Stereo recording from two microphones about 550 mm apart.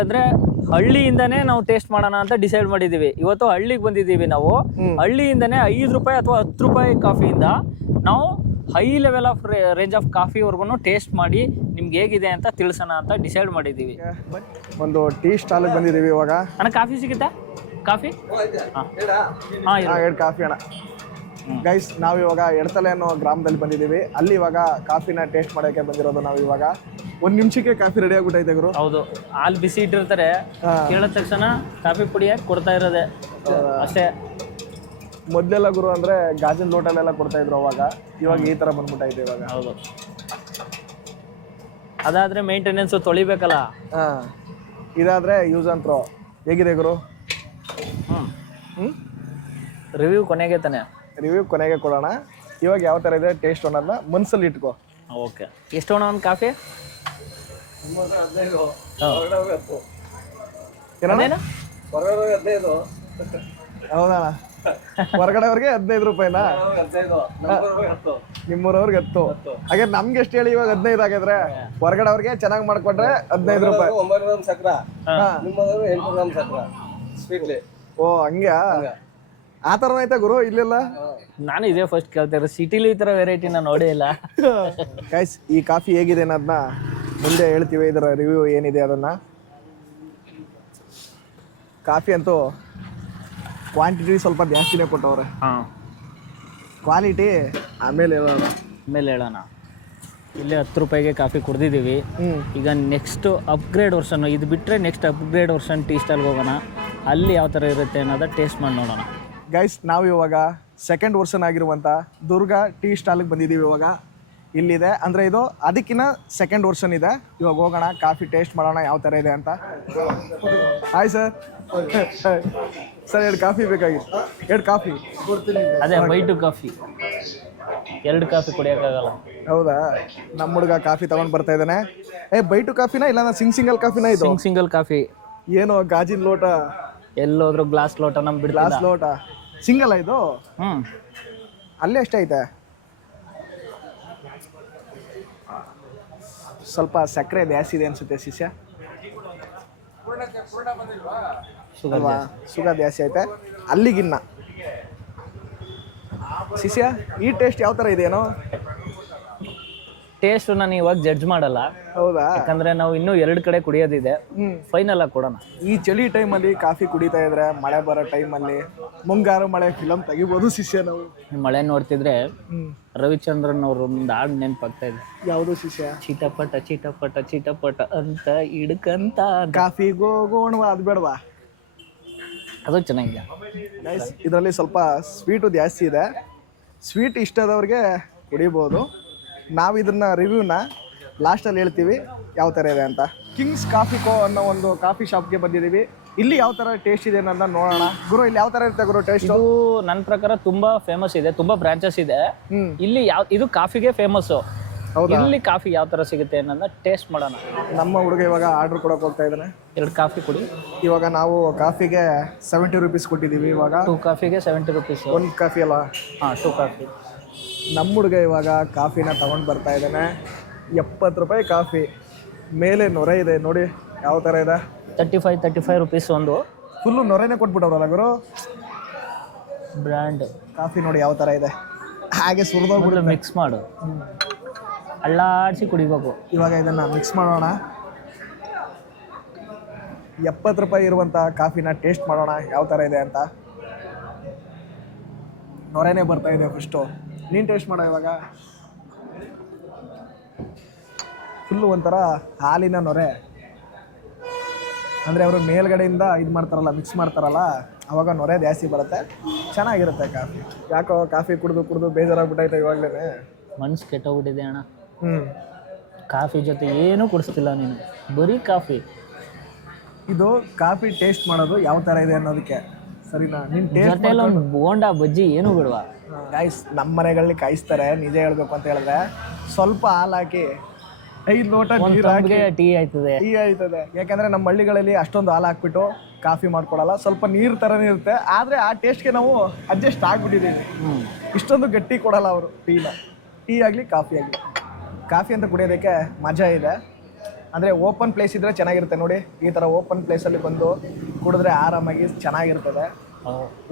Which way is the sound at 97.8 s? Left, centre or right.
Right.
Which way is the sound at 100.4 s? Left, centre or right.
Centre.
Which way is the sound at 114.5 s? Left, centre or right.
Left.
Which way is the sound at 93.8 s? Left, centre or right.
Right.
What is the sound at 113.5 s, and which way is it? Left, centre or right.
Speech, left.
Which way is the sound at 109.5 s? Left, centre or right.
Left.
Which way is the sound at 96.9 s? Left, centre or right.
Right.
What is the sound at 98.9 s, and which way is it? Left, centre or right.
Speech, left.